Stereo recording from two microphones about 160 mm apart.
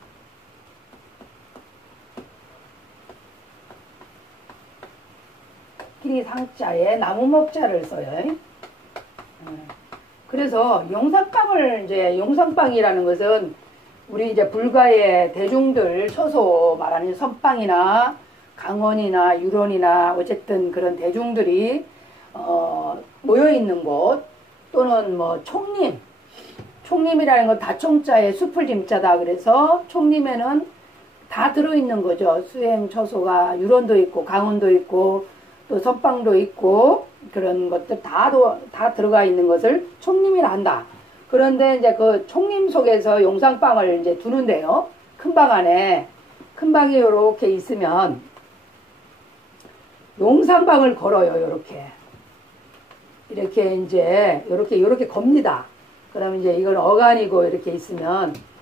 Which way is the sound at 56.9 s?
30° left (ahead or behind).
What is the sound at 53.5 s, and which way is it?
A woman's voice, 30° left (ahead or behind).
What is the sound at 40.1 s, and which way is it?
Speech, 20° left (ahead or behind).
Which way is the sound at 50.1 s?
30° left (ahead or behind).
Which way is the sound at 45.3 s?
30° left (ahead or behind).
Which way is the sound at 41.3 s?
30° left (ahead or behind).